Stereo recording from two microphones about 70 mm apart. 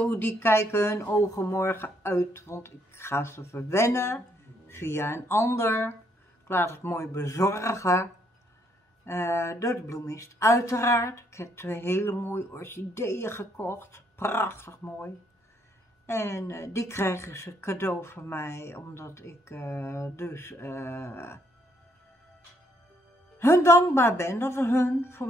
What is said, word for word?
Die kijken hun ogen morgen uit, want ik ga ze verwennen via een ander. Ik laat het mooi bezorgen uh, door de bloemist. Uiteraard, ik heb twee hele mooie orchideeën gekocht, prachtig mooi. En uh, die krijgen ze cadeau van mij, omdat ik uh, dus uh, hun dankbaar ben dat we hun voor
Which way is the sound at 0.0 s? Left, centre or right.
Left.